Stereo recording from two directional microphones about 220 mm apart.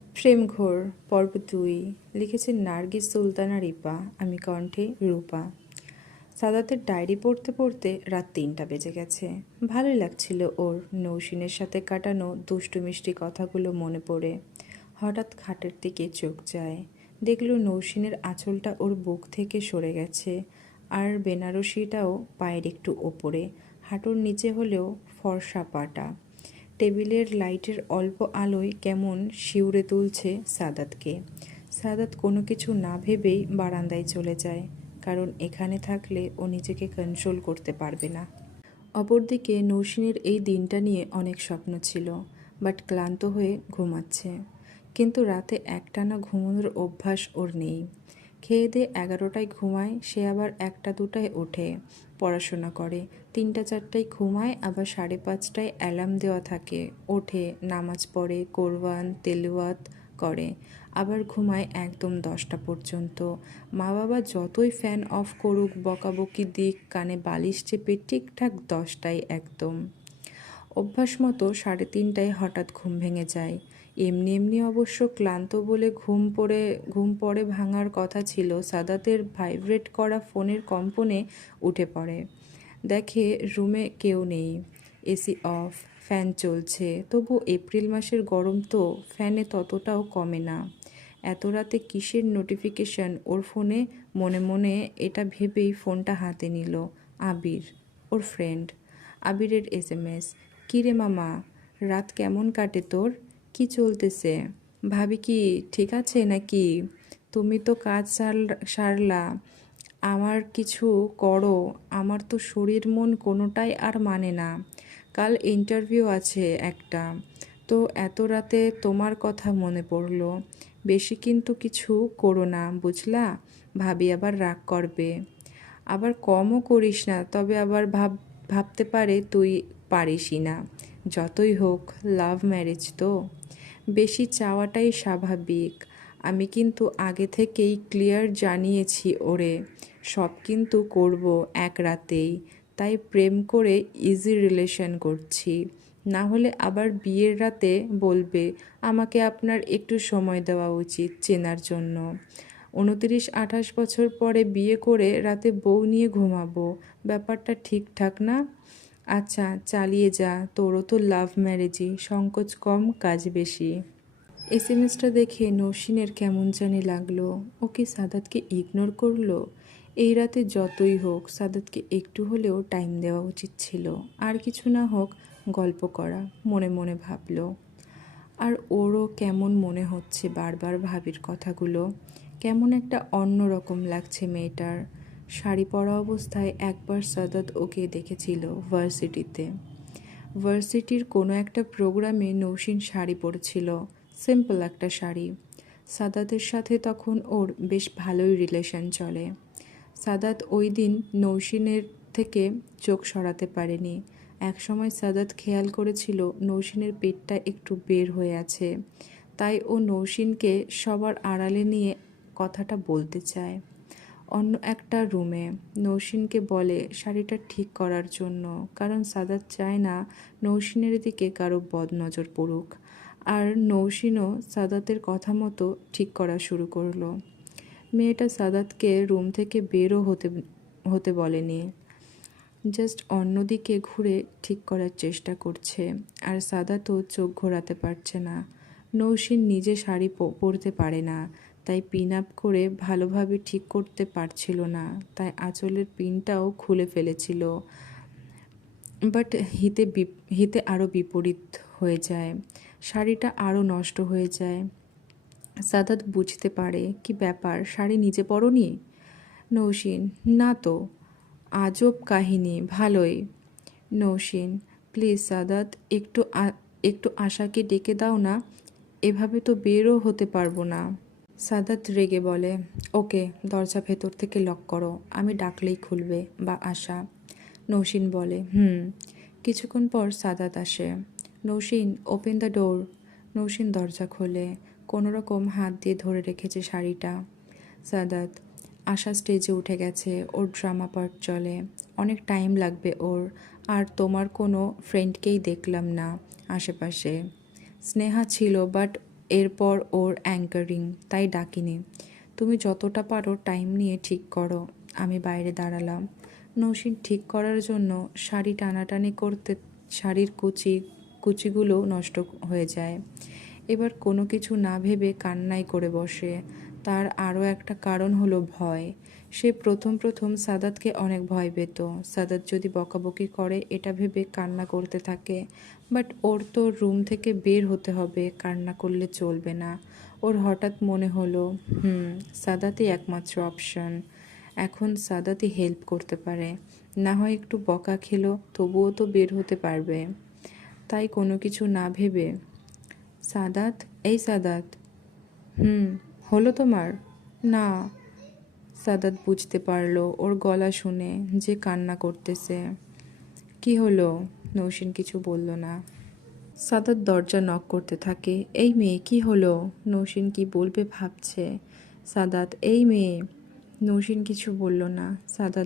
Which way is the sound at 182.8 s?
35° left (ahead or behind).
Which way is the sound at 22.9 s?
30° left (ahead or behind).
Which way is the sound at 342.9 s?
35° left (ahead or behind).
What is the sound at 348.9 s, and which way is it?
A woman's voice, 35° left (ahead or behind).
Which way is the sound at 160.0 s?
35° left (ahead or behind).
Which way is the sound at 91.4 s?
35° left (ahead or behind).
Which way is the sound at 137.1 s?
35° left (ahead or behind).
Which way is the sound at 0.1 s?
30° left (ahead or behind).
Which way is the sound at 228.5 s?
35° left (ahead or behind).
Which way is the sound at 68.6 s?
35° left (ahead or behind).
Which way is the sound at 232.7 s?
35° left (ahead or behind).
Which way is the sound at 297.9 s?
35° left (ahead or behind).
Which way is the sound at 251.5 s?
35° left (ahead or behind).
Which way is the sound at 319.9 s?
30° left (ahead or behind).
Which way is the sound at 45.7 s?
35° left (ahead or behind).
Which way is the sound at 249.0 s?
35° left (ahead or behind).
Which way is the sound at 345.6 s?
30° left (ahead or behind).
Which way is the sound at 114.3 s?
35° left (ahead or behind).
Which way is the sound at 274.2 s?
35° left (ahead or behind).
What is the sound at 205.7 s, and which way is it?
Speech, 35° left (ahead or behind).